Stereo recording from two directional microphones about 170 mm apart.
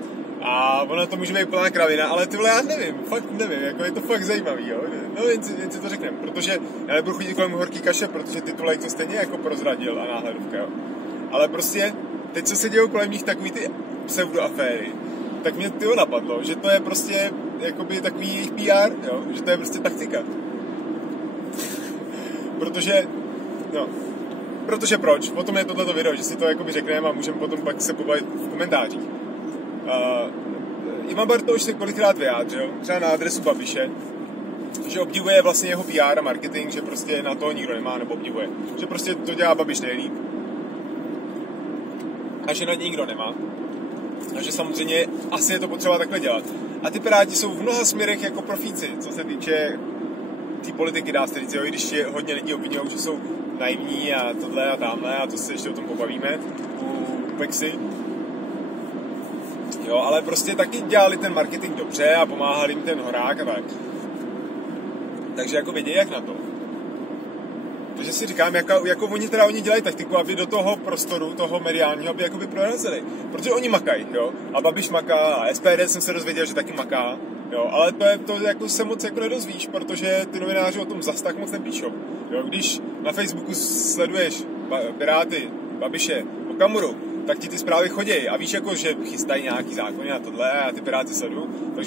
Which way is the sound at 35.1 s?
Centre (ahead or behind).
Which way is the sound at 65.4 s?
Centre (ahead or behind).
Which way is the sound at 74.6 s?
25° right (ahead or behind).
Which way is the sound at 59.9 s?
5° right (ahead or behind).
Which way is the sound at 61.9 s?
Centre (ahead or behind).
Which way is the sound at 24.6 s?
Centre (ahead or behind).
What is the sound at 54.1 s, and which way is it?
Speech, 10° right (ahead or behind).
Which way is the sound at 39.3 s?
Centre (ahead or behind).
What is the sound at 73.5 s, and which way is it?
A man's voice, centre (ahead or behind).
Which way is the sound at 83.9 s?
Centre (ahead or behind).